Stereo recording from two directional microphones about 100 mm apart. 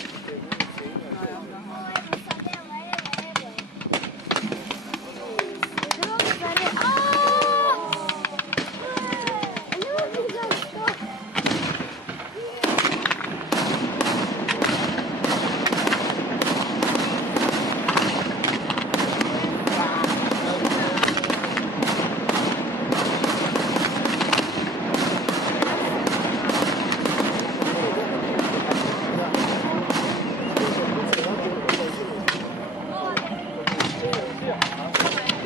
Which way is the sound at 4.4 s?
Centre (ahead or behind).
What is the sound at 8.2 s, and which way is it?
Music, 20° left (ahead or behind).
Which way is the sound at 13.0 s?
15° left (ahead or behind).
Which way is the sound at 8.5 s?
10° left (ahead or behind).